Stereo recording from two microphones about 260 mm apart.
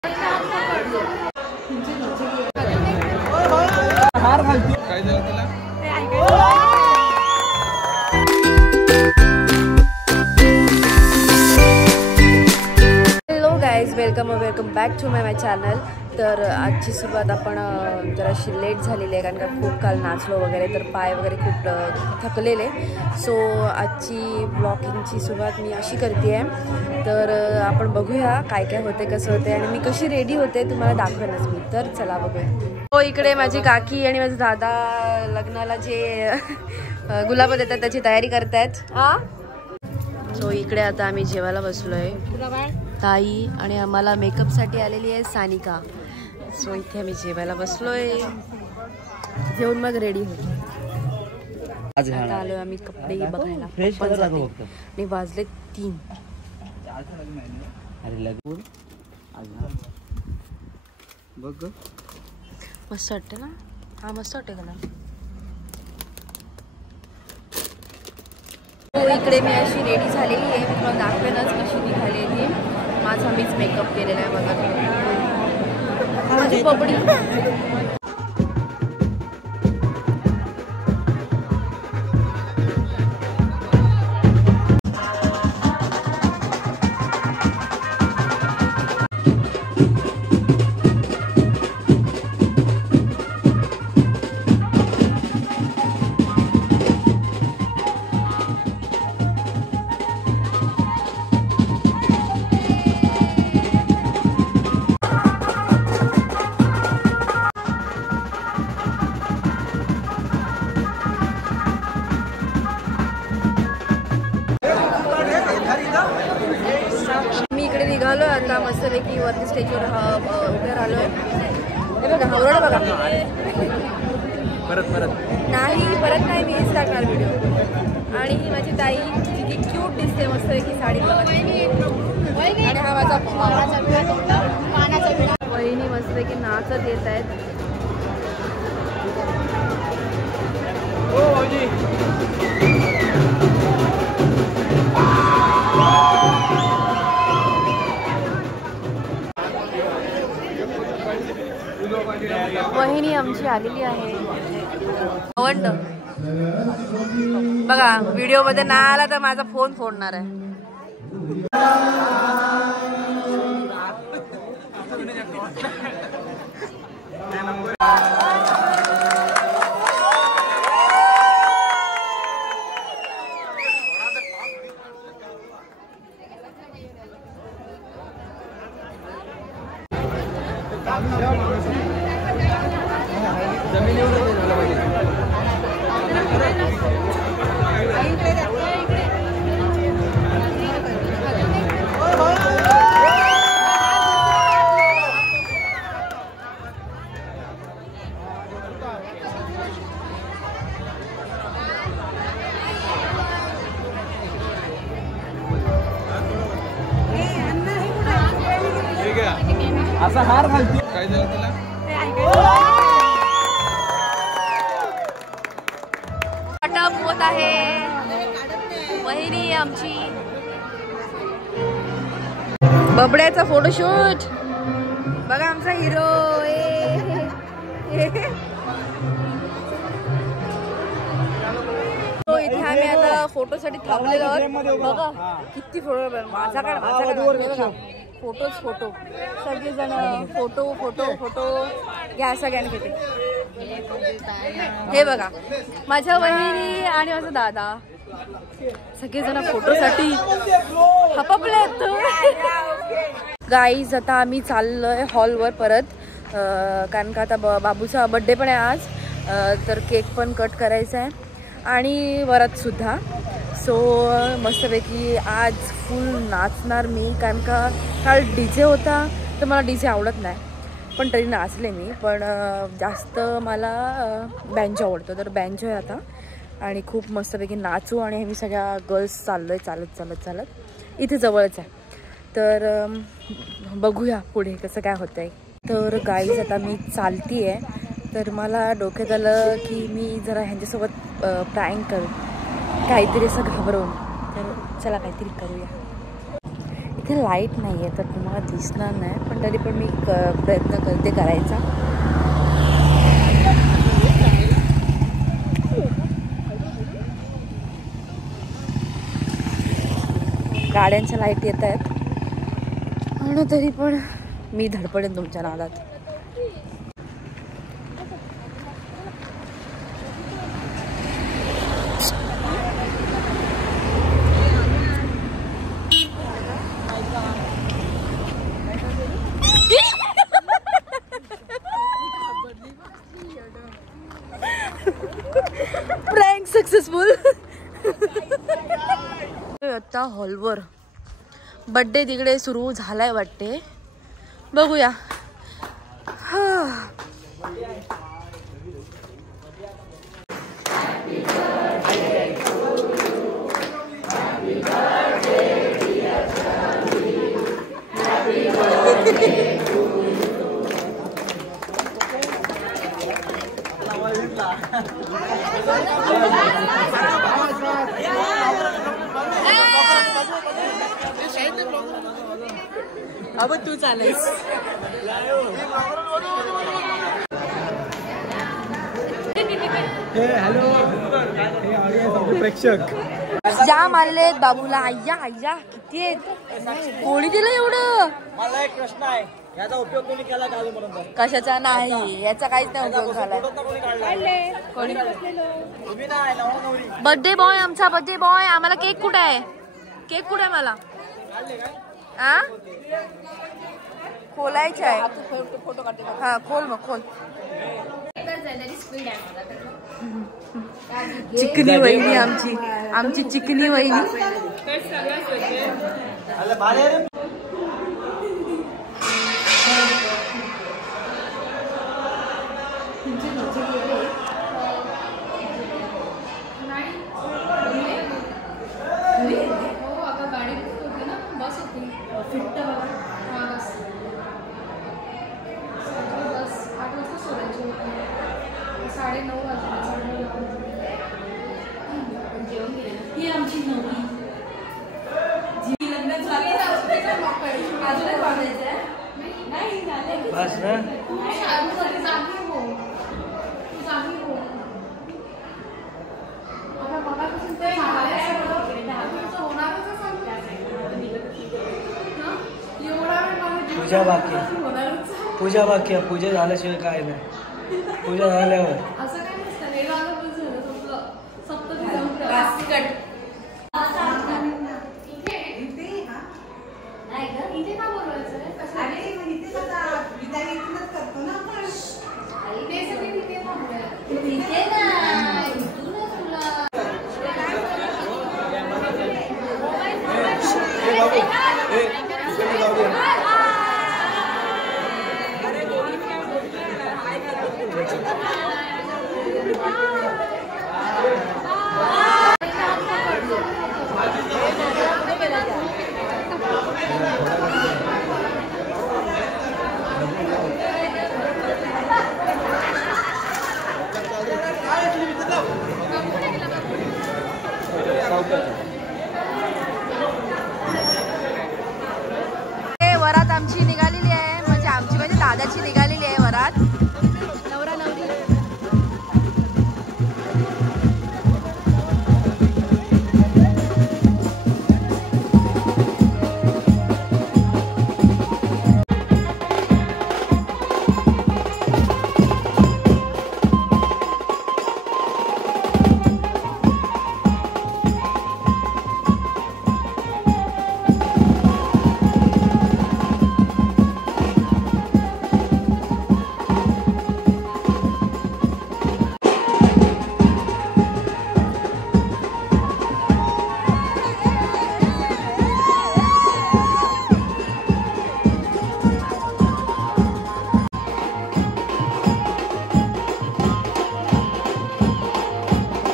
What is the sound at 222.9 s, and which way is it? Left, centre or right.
Speech, centre.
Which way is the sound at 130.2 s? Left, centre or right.
Centre.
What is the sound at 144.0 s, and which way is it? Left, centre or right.
Music, centre.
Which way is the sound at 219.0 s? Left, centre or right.
Centre.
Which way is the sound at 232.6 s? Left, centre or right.
Centre.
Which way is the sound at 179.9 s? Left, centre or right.
Centre.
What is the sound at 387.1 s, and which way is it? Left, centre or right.
A woman's voice, centre.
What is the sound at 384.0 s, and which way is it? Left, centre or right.
A woman's voice, centre.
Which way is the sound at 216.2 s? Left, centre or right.
Centre.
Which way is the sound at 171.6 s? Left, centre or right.
Centre.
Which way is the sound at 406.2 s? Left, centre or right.
Centre.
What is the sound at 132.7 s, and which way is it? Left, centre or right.
Speech, centre.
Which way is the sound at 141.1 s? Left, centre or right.
Centre.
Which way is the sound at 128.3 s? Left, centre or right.
Centre.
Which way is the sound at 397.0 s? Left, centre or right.
Centre.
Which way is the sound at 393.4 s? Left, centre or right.
Right.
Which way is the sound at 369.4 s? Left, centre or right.
Right.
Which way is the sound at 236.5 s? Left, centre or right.
Centre.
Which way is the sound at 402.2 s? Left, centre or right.
Centre.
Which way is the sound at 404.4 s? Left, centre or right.
Centre.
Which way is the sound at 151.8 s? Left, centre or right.
Centre.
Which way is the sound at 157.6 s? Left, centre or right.
Centre.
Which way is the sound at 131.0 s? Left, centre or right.
Right.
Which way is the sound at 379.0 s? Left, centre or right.
Centre.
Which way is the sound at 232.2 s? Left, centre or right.
Centre.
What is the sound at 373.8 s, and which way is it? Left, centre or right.
Speech, left.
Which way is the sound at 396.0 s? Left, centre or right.
Right.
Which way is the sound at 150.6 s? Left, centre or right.
Centre.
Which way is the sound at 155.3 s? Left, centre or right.
Centre.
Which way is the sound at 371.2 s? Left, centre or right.
Right.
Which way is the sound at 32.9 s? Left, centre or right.
Centre.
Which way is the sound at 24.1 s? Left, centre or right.
Centre.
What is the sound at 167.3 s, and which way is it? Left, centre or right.
Speech, centre.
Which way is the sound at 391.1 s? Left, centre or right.
Centre.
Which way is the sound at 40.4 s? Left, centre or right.
Centre.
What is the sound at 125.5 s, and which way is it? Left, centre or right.
Speech, centre.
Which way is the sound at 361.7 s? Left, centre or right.
Right.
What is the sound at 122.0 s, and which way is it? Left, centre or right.
Speech, centre.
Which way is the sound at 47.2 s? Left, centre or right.
Centre.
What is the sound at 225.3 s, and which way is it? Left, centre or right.
Music, centre.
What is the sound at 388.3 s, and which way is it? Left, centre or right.
Speech, right.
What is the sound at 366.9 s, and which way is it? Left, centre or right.
Chatter, centre.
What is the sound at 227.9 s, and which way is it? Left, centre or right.
Speech, centre.